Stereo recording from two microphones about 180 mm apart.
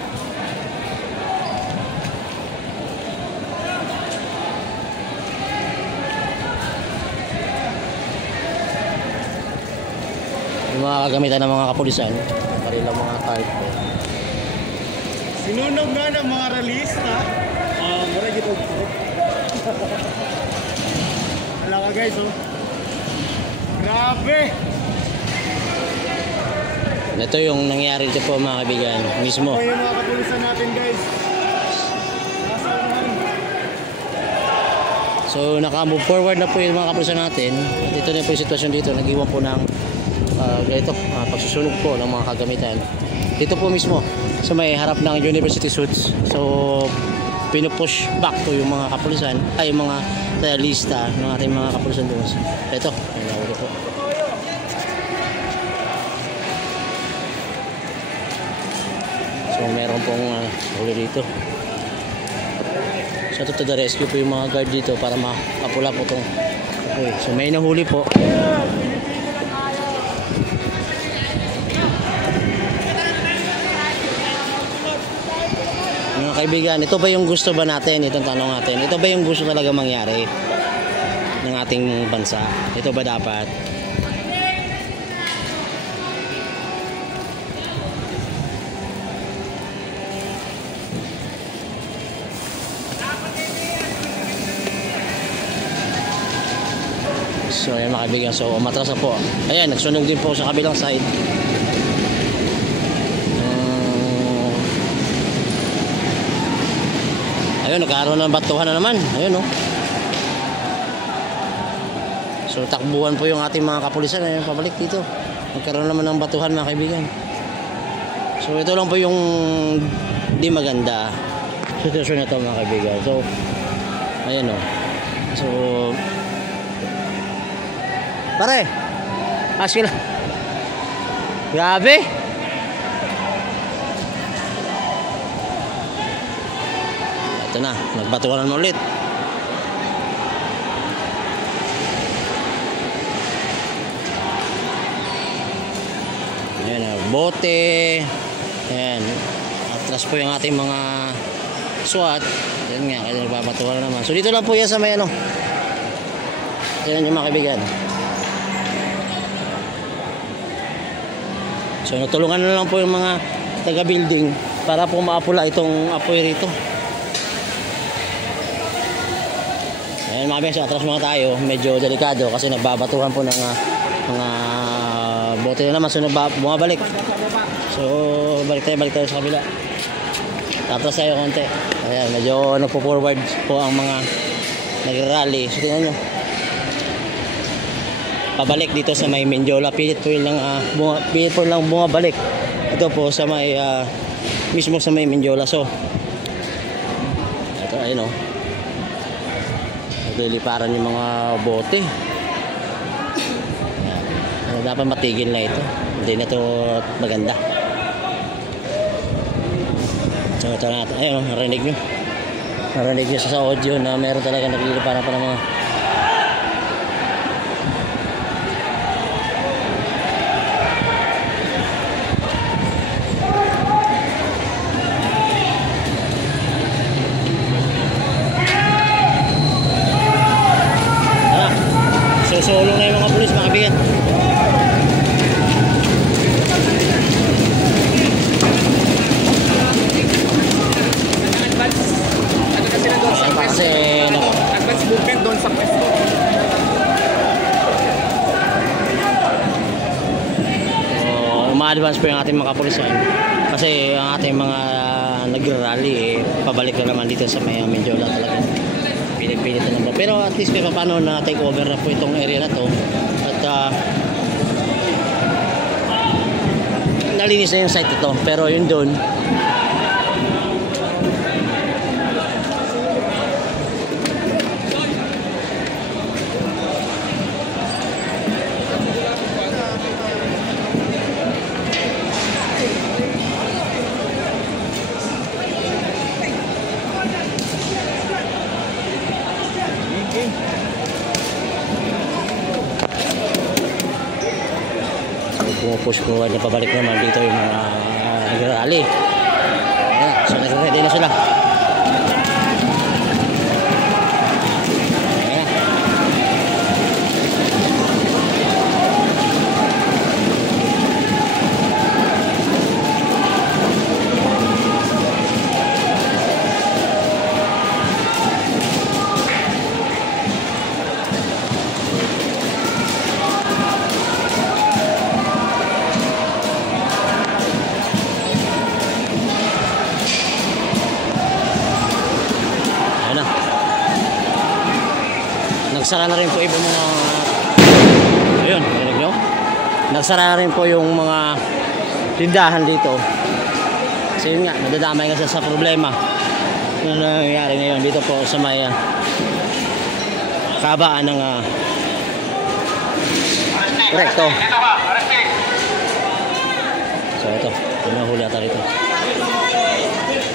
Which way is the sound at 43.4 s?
25° right (ahead or behind).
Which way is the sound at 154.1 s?
40° right (ahead or behind).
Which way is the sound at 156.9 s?
20° right (ahead or behind).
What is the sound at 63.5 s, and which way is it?
Speech, 25° right (ahead or behind).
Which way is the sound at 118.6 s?
30° right (ahead or behind).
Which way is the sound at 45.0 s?
30° right (ahead or behind).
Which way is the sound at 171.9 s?
25° right (ahead or behind).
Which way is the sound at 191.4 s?
10° right (ahead or behind).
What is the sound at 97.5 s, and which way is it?
A man's voice, 25° right (ahead or behind).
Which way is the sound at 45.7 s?
10° right (ahead or behind).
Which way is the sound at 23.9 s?
85° left.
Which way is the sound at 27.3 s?
25° right (ahead or behind).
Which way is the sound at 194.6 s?
40° right (ahead or behind).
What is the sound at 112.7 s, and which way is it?
Speech, 25° right (ahead or behind).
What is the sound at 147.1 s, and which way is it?
Speech, 35° right (ahead or behind).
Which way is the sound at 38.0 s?
30° right (ahead or behind).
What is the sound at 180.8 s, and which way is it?
Speech, 35° right (ahead or behind).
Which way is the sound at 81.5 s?
35° right (ahead or behind).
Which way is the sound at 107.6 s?
30° right (ahead or behind).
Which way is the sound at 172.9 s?
20° right (ahead or behind).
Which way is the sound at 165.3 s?
20° right (ahead or behind).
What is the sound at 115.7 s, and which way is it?
Speech, 25° right (ahead or behind).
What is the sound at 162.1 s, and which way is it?
A man's voice, 30° right (ahead or behind).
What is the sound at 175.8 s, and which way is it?
Speech, 25° right (ahead or behind).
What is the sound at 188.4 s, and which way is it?
Speech, 40° right (ahead or behind).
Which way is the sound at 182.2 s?
20° right (ahead or behind).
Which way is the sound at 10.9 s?
30° right (ahead or behind).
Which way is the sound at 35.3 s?
40° right (ahead or behind).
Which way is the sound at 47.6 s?
35° right (ahead or behind).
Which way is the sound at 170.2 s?
40° right (ahead or behind).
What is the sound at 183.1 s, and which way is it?
Speech, 30° right (ahead or behind).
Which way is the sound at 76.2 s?
30° right (ahead or behind).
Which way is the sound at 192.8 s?
30° right (ahead or behind).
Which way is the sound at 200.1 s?
20° right (ahead or behind).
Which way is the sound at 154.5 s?
20° right (ahead or behind).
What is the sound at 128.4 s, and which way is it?
A man's voice, 15° right (ahead or behind).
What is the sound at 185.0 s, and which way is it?
Speech, 35° right (ahead or behind).